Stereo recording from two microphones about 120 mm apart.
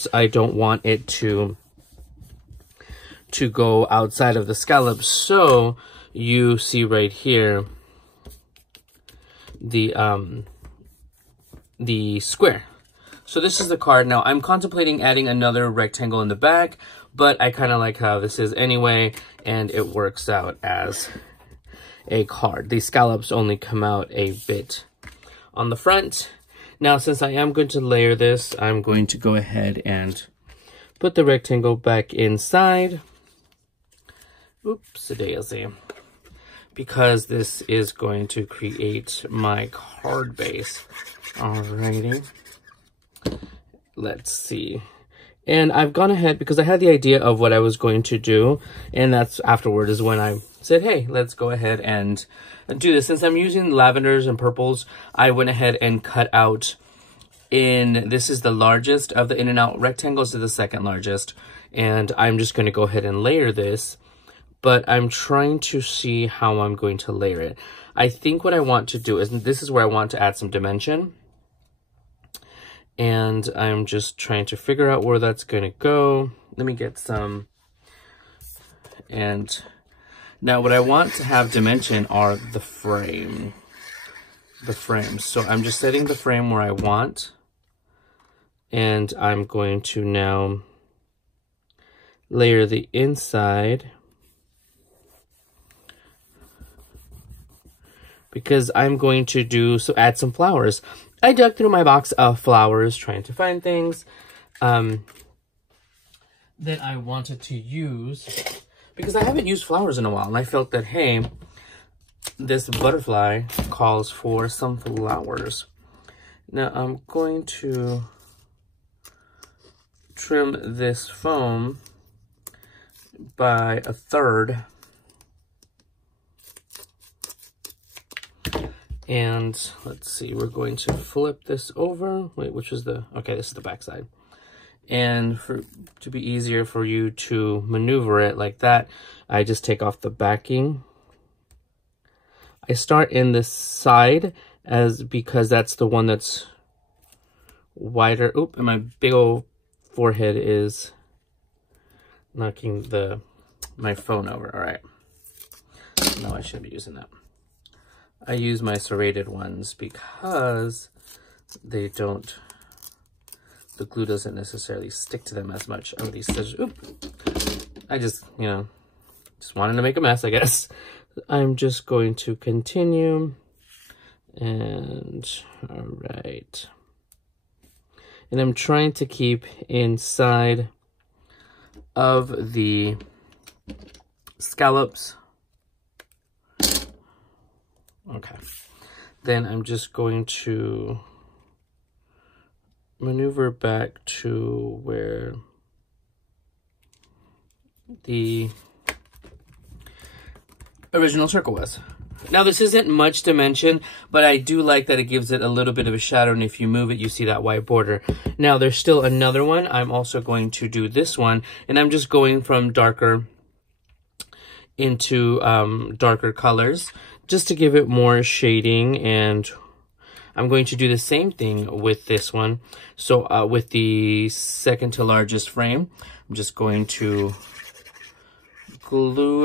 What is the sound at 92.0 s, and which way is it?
Speech, 60° left (ahead or behind).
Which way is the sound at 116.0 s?
35° left (ahead or behind).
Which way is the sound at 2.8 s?
10° left (ahead or behind).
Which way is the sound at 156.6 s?
45° left (ahead or behind).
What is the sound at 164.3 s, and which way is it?
Speech, 50° left (ahead or behind).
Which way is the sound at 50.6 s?
50° left (ahead or behind).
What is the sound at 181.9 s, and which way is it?
Speech, 35° left (ahead or behind).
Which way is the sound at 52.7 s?
65° left (ahead or behind).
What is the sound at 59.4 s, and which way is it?
Speech, 60° left (ahead or behind).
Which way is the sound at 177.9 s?
60° left (ahead or behind).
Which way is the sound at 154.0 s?
40° left (ahead or behind).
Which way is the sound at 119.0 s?
25° left (ahead or behind).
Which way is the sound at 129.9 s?
40° left (ahead or behind).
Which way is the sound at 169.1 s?
40° left (ahead or behind).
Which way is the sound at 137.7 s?
55° left (ahead or behind).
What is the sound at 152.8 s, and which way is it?
Speech, 65° left (ahead or behind).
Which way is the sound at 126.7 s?
20° left (ahead or behind).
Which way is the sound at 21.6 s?
35° left (ahead or behind).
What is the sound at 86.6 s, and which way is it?
Speech, 55° left (ahead or behind).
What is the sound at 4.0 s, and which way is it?
Speech, 40° left (ahead or behind).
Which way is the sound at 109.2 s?
85° left.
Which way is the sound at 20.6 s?
25° left (ahead or behind).